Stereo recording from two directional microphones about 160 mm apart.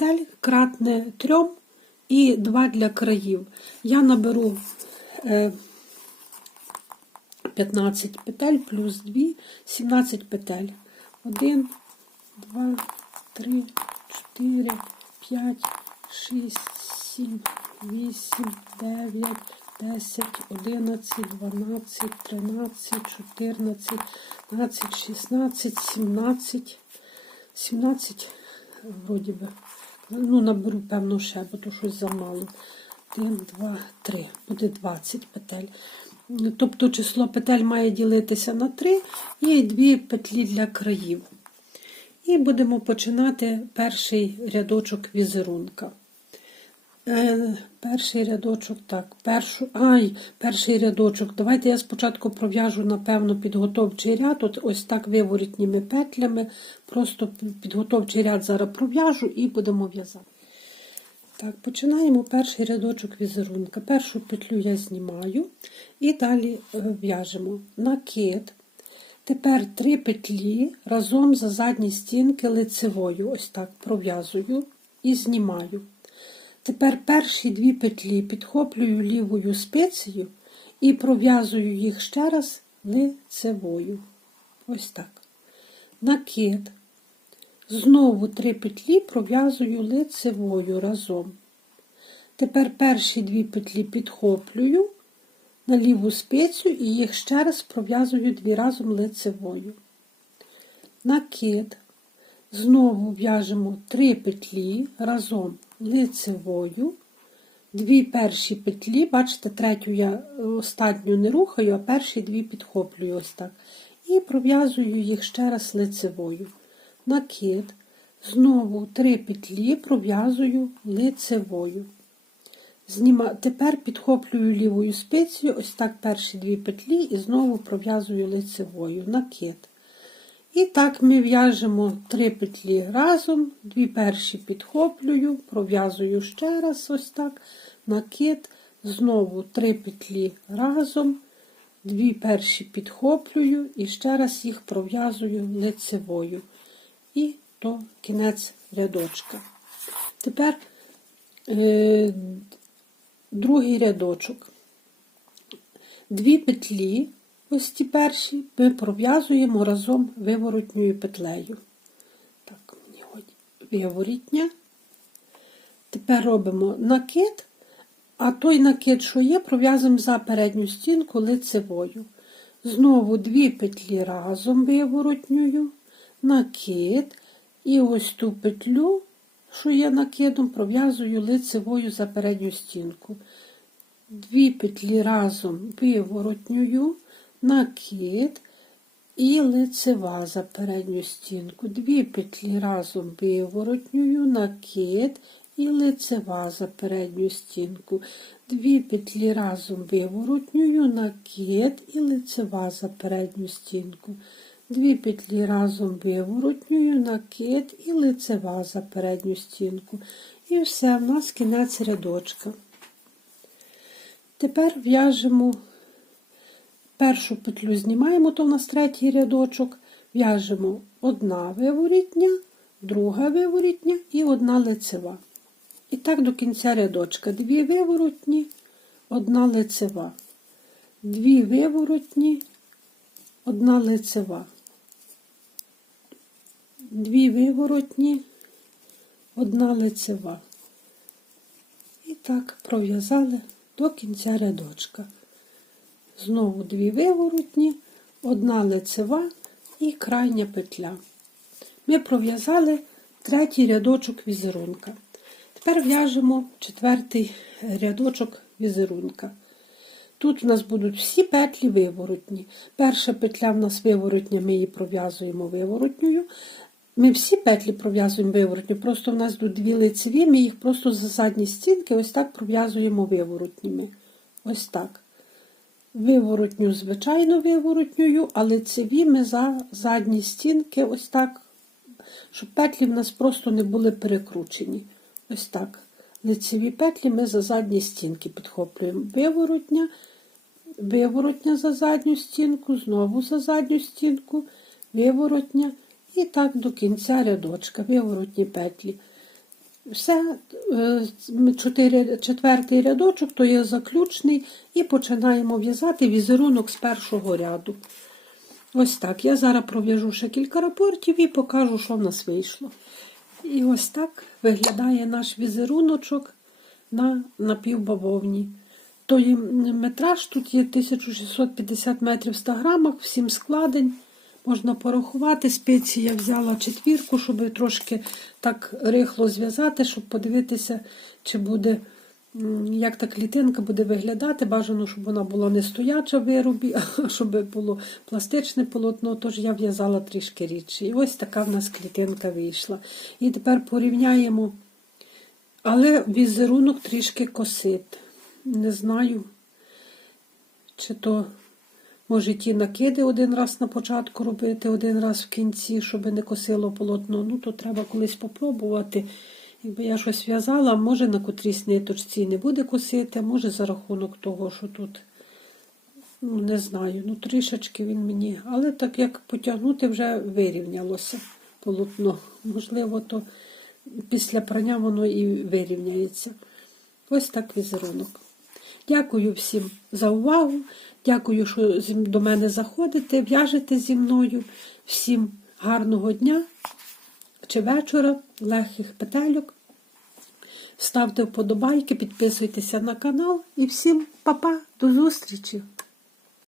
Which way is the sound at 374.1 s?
30° left (ahead or behind).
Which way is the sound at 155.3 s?
35° left (ahead or behind).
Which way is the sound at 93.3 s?
30° left (ahead or behind).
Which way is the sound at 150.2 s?
35° left (ahead or behind).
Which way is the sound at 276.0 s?
30° left (ahead or behind).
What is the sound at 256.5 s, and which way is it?
Speech, 30° left (ahead or behind).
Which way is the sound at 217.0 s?
30° left (ahead or behind).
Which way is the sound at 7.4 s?
35° left (ahead or behind).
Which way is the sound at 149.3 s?
15° left (ahead or behind).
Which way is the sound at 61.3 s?
35° left (ahead or behind).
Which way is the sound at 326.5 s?
35° left (ahead or behind).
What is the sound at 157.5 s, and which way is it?
Speech, 30° left (ahead or behind).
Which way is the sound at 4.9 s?
35° left (ahead or behind).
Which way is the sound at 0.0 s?
45° left (ahead or behind).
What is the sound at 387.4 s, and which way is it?
Speech, 35° left (ahead or behind).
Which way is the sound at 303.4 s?
30° left (ahead or behind).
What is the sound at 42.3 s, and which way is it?
Speech, 45° left (ahead or behind).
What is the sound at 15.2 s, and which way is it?
Speech, 30° left (ahead or behind).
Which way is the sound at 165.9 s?
35° left (ahead or behind).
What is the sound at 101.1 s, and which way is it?
Speech, 30° left (ahead or behind).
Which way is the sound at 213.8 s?
35° left (ahead or behind).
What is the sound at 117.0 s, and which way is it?
Speech, 30° left (ahead or behind).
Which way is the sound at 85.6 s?
30° left (ahead or behind).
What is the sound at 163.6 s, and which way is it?
Speech, 30° left (ahead or behind).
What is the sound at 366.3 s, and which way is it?
Speech, 35° left (ahead or behind).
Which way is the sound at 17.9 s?
30° left (ahead or behind).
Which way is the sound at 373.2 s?
30° left (ahead or behind).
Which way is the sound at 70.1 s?
30° left (ahead or behind).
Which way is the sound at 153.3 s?
30° left (ahead or behind).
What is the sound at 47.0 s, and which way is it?
Speech, 45° left (ahead or behind).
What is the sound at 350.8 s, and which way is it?
Speech, 30° left (ahead or behind).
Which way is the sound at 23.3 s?
30° left (ahead or behind).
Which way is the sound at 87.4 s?
30° left (ahead or behind).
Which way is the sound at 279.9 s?
30° left (ahead or behind).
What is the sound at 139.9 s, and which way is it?
Speech, 30° left (ahead or behind).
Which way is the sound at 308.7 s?
35° left (ahead or behind).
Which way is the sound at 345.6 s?
35° left (ahead or behind).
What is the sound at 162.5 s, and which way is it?
Whispering, 30° left (ahead or behind).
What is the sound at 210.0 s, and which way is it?
Speech, 30° left (ahead or behind).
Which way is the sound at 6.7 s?
45° left (ahead or behind).